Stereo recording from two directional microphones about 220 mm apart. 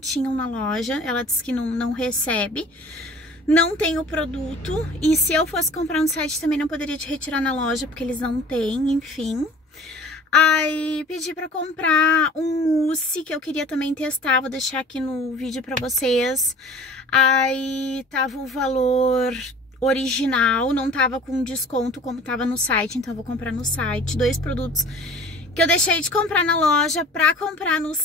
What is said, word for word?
tinham na loja, ela disse que não, não recebe, não tem o produto, e se eu fosse comprar no site também não poderia te retirar na loja, porque eles não têm, enfim. Aí pedi pra comprar um mousse que eu queria também testar, vou deixar aqui no vídeo pra vocês. Aí tava o valor original, não tava com desconto como tava no site, então eu vou comprar no site. Dois produtos que eu deixei de comprar na loja pra comprar no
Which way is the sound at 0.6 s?
Centre (ahead or behind).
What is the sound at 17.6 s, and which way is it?
Speech, 5° left (ahead or behind).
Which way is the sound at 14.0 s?
5° left (ahead or behind).